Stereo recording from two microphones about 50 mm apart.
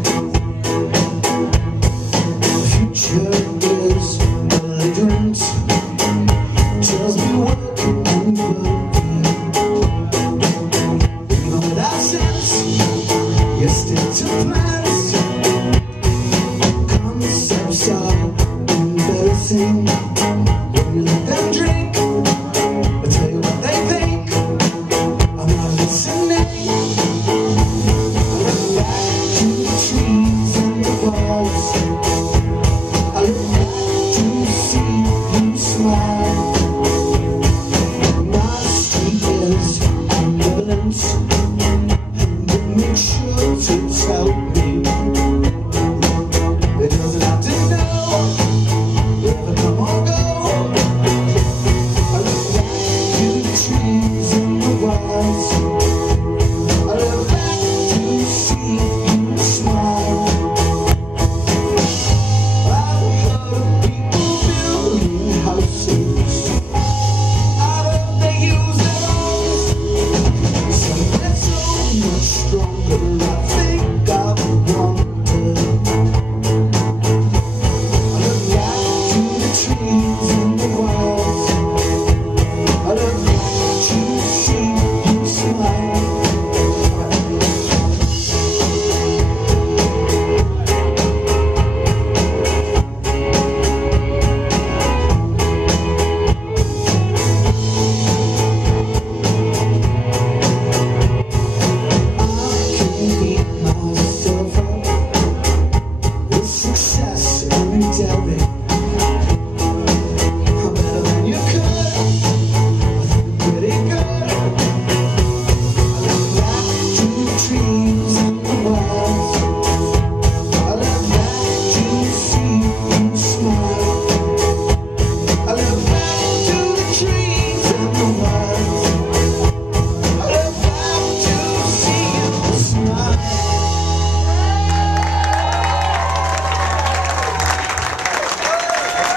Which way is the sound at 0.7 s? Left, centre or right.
Right.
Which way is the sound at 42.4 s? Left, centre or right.
Right.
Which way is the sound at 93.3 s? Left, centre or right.
Right.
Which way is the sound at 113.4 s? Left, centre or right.
Right.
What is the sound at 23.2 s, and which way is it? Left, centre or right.
Music, right.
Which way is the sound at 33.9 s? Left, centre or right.
Right.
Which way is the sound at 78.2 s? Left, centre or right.
Right.